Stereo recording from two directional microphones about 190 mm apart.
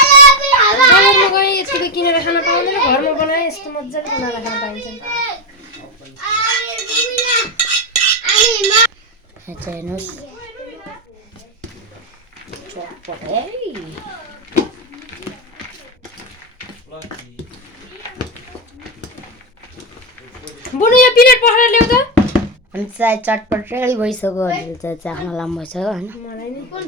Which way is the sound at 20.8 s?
55° left (ahead or behind).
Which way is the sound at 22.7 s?
10° right (ahead or behind).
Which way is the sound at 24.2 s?
15° left (ahead or behind).